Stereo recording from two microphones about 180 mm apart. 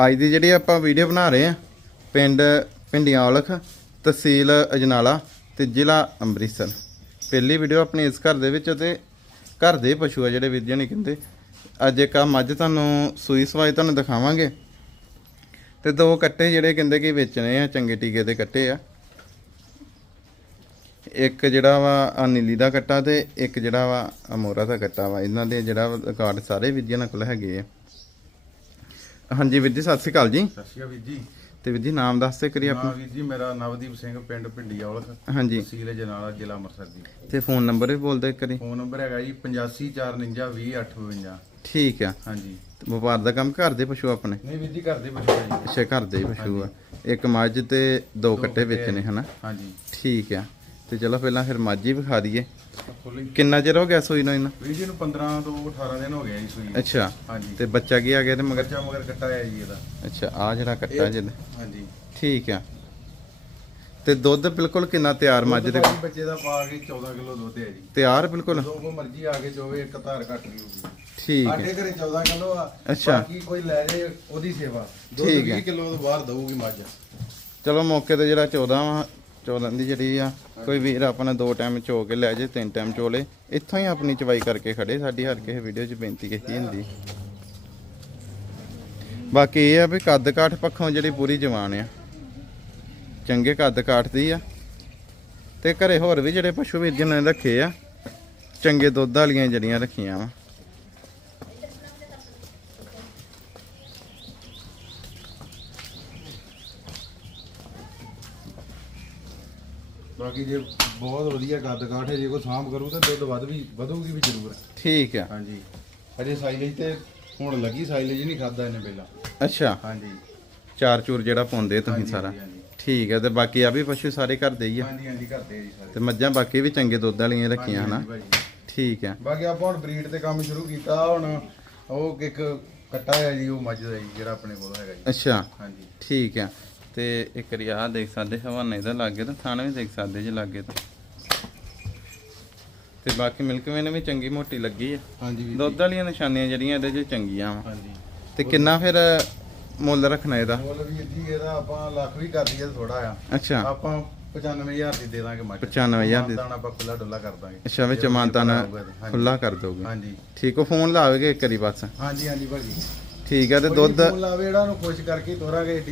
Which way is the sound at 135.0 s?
20° left (ahead or behind).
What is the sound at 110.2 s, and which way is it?
Bird, 10° right (ahead or behind).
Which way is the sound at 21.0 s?
10° left (ahead or behind).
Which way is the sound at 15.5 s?
15° left (ahead or behind).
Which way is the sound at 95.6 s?
15° left (ahead or behind).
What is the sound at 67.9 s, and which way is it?
Speech, 15° left (ahead or behind).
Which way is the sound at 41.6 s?
15° left (ahead or behind).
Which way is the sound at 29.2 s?
15° left (ahead or behind).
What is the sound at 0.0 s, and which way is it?
A man's voice, 20° left (ahead or behind).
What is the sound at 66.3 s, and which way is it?
Speech, centre (ahead or behind).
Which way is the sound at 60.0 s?
15° left (ahead or behind).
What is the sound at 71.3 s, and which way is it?
A man's voice, 20° left (ahead or behind).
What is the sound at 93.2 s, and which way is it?
Speech, 15° left (ahead or behind).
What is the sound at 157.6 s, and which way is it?
A man's voice, 15° left (ahead or behind).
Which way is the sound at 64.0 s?
25° left (ahead or behind).